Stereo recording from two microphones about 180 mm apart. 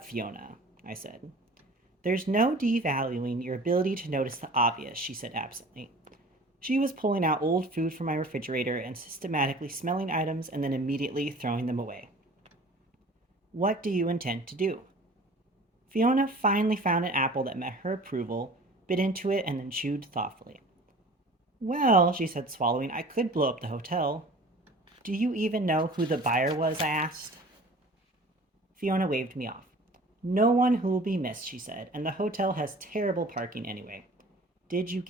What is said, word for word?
Fiona, I said. There's no devaluing your ability to notice the obvious, she said absently. She was pulling out old food from my refrigerator and systematically smelling items and then immediately throwing them away. What do you intend to do? Fiona finally found an apple that met her approval, bit into it, and then chewed thoughtfully. Well, she said, swallowing, I could blow up the hotel. Do you even know who the buyer was, I asked. Fiona waved me off. No one who will be missed, she said, and the hotel has terrible parking anyway. Did you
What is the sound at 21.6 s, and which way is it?
Speech, 50° right (ahead or behind).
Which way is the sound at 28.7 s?
50° right (ahead or behind).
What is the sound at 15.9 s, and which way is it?
Speech, 50° right (ahead or behind).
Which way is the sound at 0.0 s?
55° right (ahead or behind).